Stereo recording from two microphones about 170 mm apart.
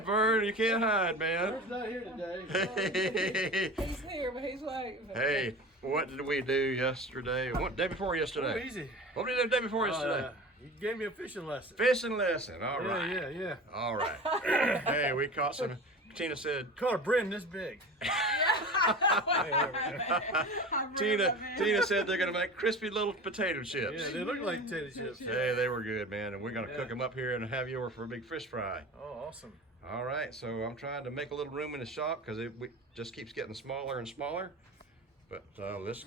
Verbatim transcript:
Vern, you can't hide, man. Vern's not here today. He's here, but he's waiting. Hey, what did we do yesterday? What day before yesterday? Oh, easy. What did we do the day before yesterday? Uh, you gave me a fishing lesson. Fishing lesson. All yeah, right. Yeah, yeah, yeah. All right. Hey, we caught some. Tina said. Caught a brim this big. Tina, Tina said they're gonna make crispy little potato chips. Yeah, they look like potato chips. Hey, they were good, man, and we're gonna yeah. cook them up here and have you over for a big fish fry. Oh, awesome. All right, so I'm trying to make a little room in the shop because it we, just keeps getting smaller and smaller. But uh, let's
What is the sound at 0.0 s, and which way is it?
Speech, 5° right (ahead or behind).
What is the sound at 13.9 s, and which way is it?
Speech, 40° right (ahead or behind).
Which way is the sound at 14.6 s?
10° right (ahead or behind).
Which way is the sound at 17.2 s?
5° right (ahead or behind).